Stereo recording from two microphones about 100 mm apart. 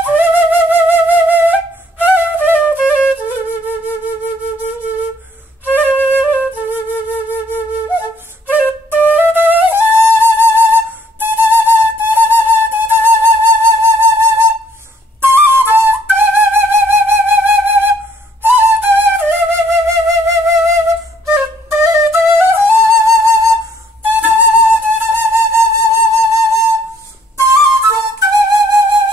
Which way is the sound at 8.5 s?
20° right (ahead or behind).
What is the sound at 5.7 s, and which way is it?
Flute, 15° right (ahead or behind).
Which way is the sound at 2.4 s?
20° right (ahead or behind).